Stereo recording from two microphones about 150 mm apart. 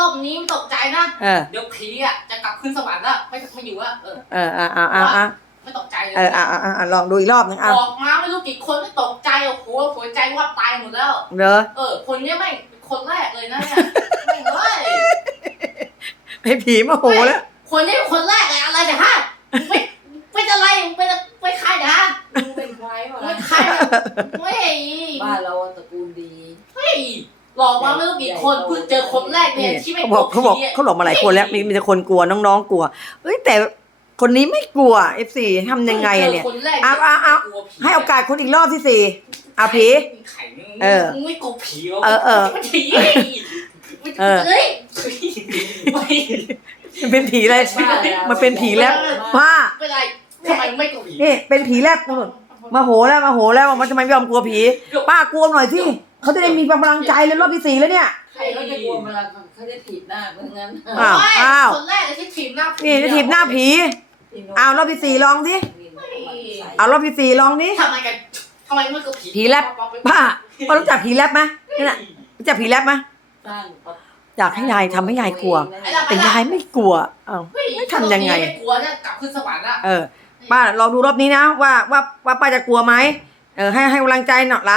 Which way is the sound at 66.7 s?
5° left (ahead or behind).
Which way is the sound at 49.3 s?
10° right (ahead or behind).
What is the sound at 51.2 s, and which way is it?
Speech, 15° right (ahead or behind).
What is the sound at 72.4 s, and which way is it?
Speech, centre (ahead or behind).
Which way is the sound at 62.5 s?
15° left (ahead or behind).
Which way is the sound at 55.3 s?
15° right (ahead or behind).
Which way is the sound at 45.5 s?
5° left (ahead or behind).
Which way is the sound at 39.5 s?
5° left (ahead or behind).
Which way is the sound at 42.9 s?
5° left (ahead or behind).